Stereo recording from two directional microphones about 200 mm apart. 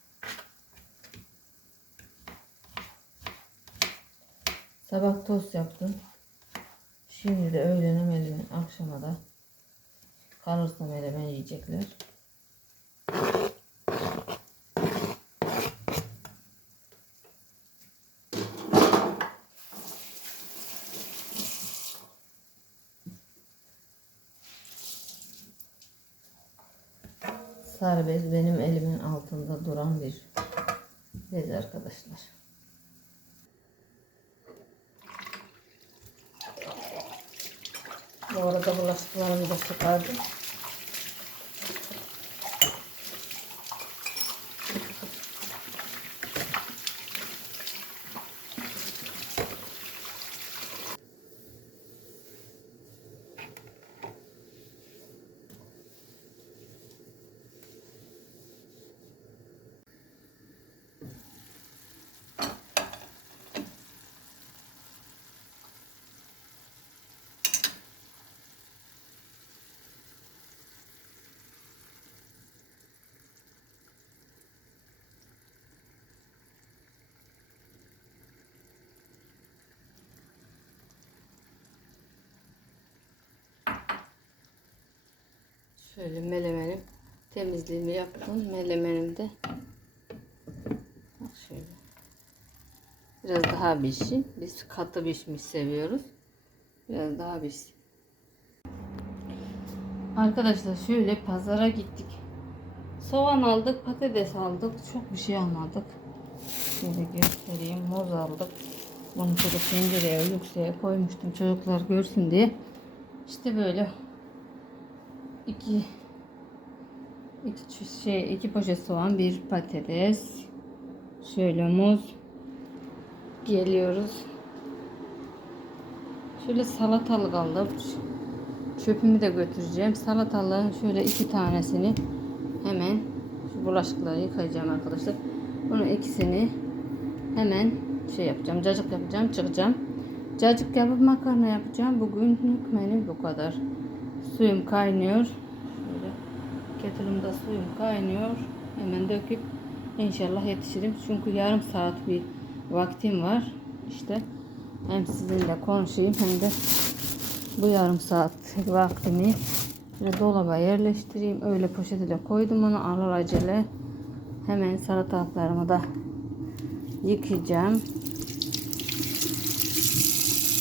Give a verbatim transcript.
Sabah tost yaptım. Şimdi de öğlene melemen, akşama da kalırsa melemen yiyecekler. Sarı bez benim elimin altında duran bir bez arkadaşlar. Bu arada bulaşıklarımı da çıkardım. Şöyle melemenim temizliğimi yaptım. Melemenim de bak şöyle biraz daha pişsin. Biz katı pişmiş seviyoruz. Biraz daha pişsin. Arkadaşlar şöyle pazara gittik. Soğan aldık, patates aldık. Çok bir şey almadık. Şöyle göstereyim. Muz aldık. Bunu şöyle tencereye yükseğe koymuştum çocuklar görsün diye. İşte böyle iki iki şey iki poşet soğan, bir patates, şöyle muz, geliyoruz. Şöyle salatalık aldım. Çöpümü de götüreceğim. Salatalığın şöyle iki tanesini hemen şu bulaşıkları yıkayacağım arkadaşlar. Bunun ikisini hemen şey yapacağım. Cacık yapacağım, çıkacağım. Cacık yapıp makarna yapacağım. Bugünlük menü bu kadar. Suyum kaynıyor. Şöyle kettle'ımda suyum kaynıyor. Hemen döküp inşallah yetişirim. Çünkü yarım saat bir vaktim var. İşte hem sizinle konuşayım hem de bu yarım saat vaktimi dolaba yerleştireyim. Öyle poşetiyle koydum onu alır acele. Hemen salatalıklarımı da yıkayacağım.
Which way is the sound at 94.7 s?
5° right (ahead or behind).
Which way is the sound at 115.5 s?
Centre (ahead or behind).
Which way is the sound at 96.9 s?
15° right (ahead or behind).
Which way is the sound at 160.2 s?
30° right (ahead or behind).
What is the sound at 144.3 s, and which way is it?
A woman's voice, 5° left (ahead or behind).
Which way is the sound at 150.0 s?
10° left (ahead or behind).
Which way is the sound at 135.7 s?
15° left (ahead or behind).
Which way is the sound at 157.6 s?
25° right (ahead or behind).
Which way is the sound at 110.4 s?
Centre (ahead or behind).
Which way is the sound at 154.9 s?
25° right (ahead or behind).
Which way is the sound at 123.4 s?
5° left (ahead or behind).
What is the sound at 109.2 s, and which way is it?
Speech, 25° left (ahead or behind).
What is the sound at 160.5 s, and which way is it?
A woman's voice, 15° right (ahead or behind).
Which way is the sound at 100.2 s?
5° right (ahead or behind).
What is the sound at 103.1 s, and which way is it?
A woman's voice, 5° left (ahead or behind).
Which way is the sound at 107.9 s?
5° left (ahead or behind).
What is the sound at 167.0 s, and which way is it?
A woman's voice, 10° right (ahead or behind).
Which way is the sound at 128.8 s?
5° right (ahead or behind).